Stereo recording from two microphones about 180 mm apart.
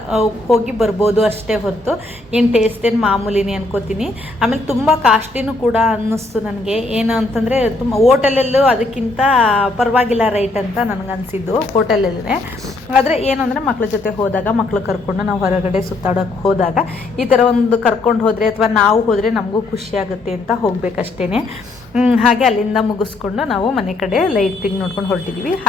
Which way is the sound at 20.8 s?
5° right (ahead or behind).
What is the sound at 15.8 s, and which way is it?
A woman's voice, 10° right (ahead or behind).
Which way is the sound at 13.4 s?
Centre (ahead or behind).